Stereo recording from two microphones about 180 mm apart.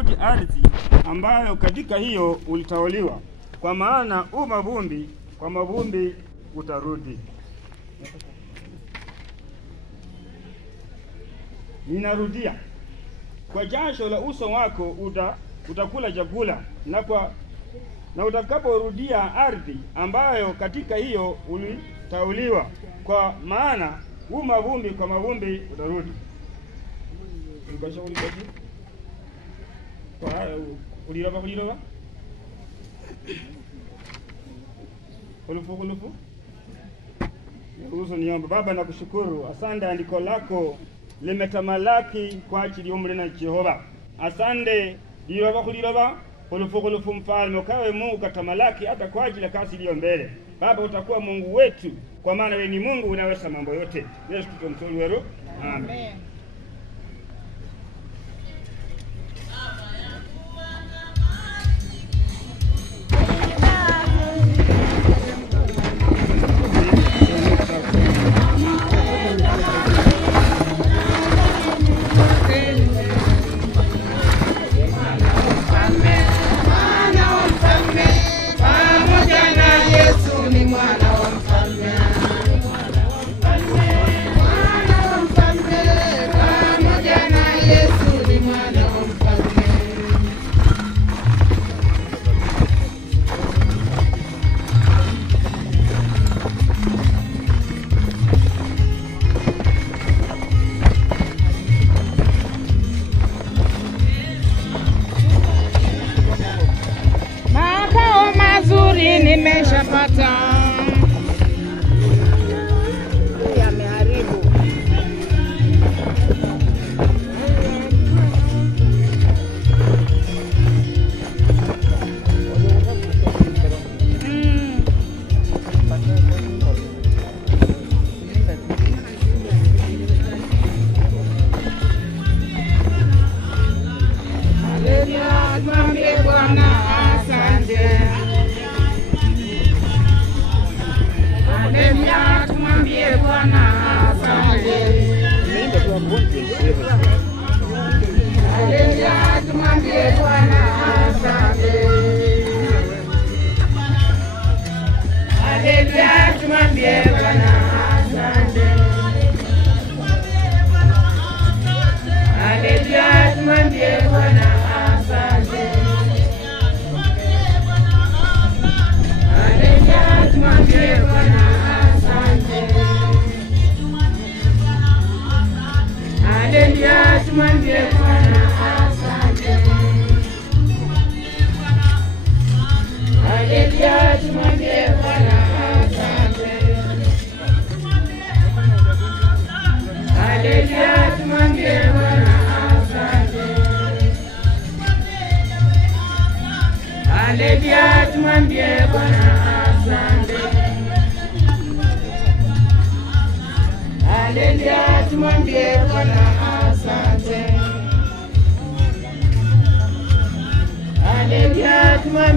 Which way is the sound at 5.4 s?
30° right (ahead or behind).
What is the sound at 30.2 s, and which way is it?
A man's voice, 40° right (ahead or behind).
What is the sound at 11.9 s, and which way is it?
A man's voice, 40° right (ahead or behind).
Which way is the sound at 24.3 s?
35° right (ahead or behind).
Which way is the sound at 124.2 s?
40° right (ahead or behind).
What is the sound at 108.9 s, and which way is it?
Music, 50° right (ahead or behind).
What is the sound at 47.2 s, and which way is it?
A man's voice, 45° right (ahead or behind).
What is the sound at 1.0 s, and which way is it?
Speech, 60° right (ahead or behind).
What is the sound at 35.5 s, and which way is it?
A man's voice, 45° right (ahead or behind).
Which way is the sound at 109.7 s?
30° right (ahead or behind).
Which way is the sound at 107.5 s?
Centre (ahead or behind).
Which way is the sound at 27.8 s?
40° right (ahead or behind).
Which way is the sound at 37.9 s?
40° right (ahead or behind).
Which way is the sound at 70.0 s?
5° right (ahead or behind).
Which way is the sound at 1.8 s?
35° right (ahead or behind).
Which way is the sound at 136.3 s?
60° right (ahead or behind).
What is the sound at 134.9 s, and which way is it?
Music, 30° right (ahead or behind).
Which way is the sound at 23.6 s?
35° right (ahead or behind).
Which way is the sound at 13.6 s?
40° right (ahead or behind).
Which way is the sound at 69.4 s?
20° right (ahead or behind).